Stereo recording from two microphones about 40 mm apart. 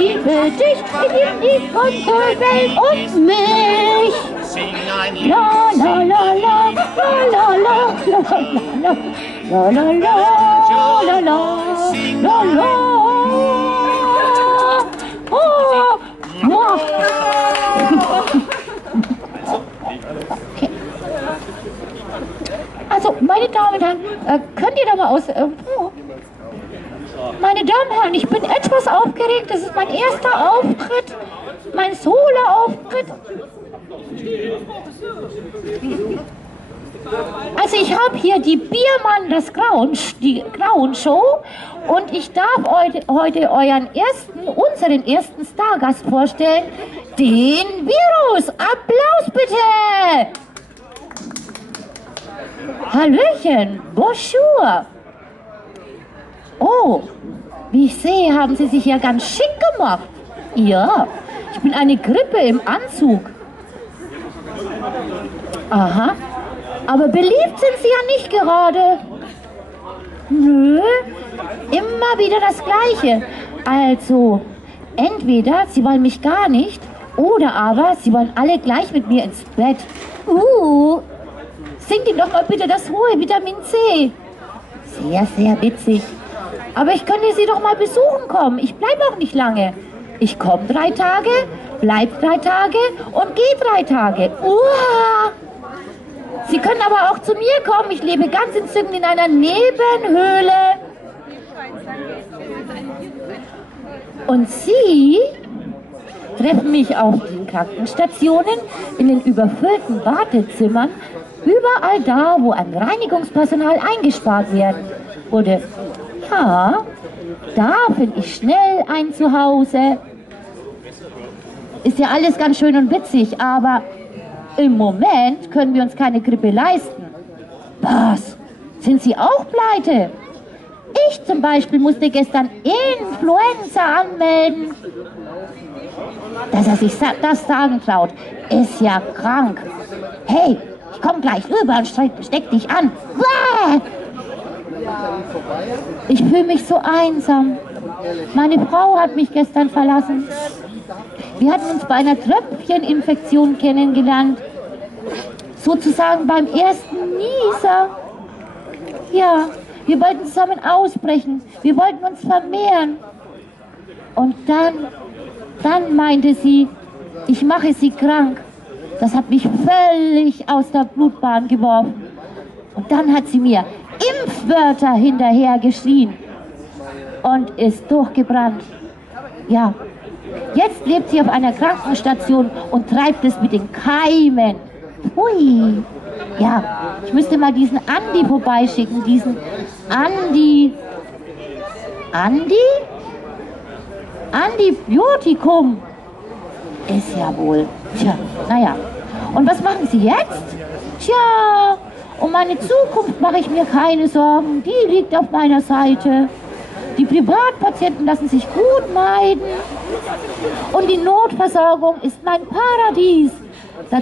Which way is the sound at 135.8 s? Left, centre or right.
Left.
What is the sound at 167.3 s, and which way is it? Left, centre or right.
A woman's voice, centre.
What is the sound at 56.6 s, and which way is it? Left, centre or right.
A woman's voice, left.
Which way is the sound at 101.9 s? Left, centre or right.
Right.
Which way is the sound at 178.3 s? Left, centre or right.
Left.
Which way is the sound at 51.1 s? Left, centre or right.
Left.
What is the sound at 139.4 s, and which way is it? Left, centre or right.
A woman's voice, left.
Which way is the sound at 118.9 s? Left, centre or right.
Left.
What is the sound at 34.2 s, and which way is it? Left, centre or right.
Speech, left.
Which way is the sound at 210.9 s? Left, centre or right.
Left.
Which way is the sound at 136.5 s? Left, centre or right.
Centre.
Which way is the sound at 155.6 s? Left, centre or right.
Centre.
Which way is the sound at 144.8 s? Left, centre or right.
Left.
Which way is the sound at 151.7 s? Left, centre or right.
Centre.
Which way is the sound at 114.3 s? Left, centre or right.
Left.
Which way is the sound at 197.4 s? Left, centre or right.
Left.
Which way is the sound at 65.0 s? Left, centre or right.
Left.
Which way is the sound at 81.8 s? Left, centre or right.
Left.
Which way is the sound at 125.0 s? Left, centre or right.
Centre.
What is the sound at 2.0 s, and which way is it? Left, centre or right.
Speech, centre.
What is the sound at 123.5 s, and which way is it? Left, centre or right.
A woman's voice, left.